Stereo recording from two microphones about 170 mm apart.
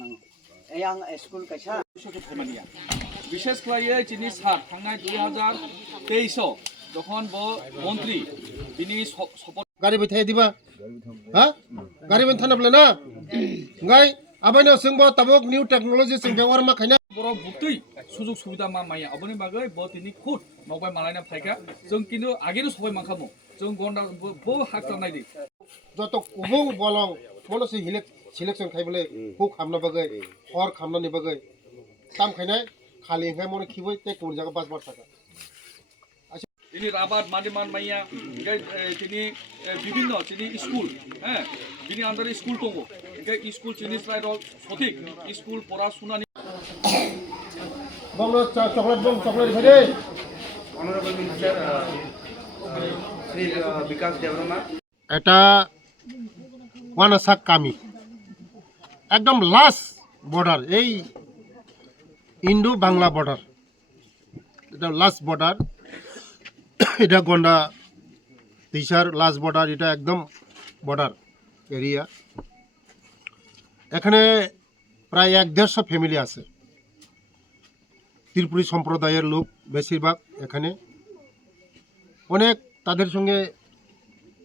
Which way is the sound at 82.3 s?
10° right (ahead or behind).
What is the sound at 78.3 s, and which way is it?
A man's voice, 15° right (ahead or behind).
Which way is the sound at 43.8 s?
45° right (ahead or behind).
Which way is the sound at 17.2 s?
70° left (ahead or behind).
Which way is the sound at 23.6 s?
80° left.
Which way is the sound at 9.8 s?
60° right (ahead or behind).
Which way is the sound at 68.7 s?
15° right (ahead or behind).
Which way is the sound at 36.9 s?
45° right (ahead or behind).